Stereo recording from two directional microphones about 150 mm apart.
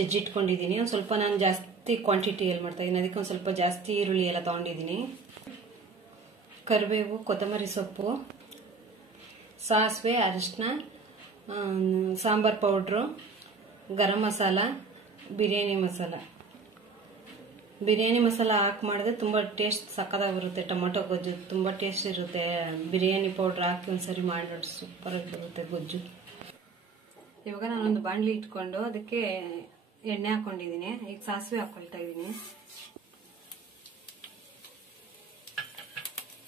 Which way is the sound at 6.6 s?
45° right (ahead or behind).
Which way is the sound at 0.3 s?
45° right (ahead or behind).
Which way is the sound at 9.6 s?
45° right (ahead or behind).